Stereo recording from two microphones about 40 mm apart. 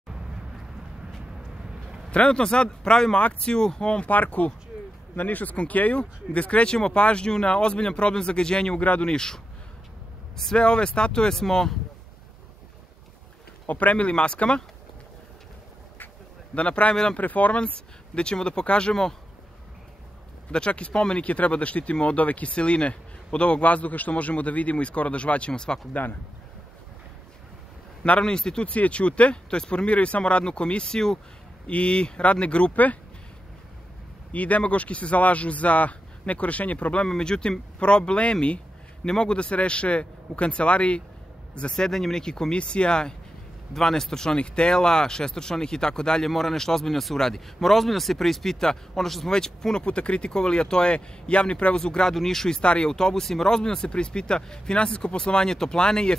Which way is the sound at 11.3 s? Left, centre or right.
Centre.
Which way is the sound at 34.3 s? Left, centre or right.
Left.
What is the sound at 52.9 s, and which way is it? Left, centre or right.
Speech, centre.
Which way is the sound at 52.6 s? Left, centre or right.
Left.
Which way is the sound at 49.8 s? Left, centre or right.
Left.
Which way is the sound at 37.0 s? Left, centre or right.
Centre.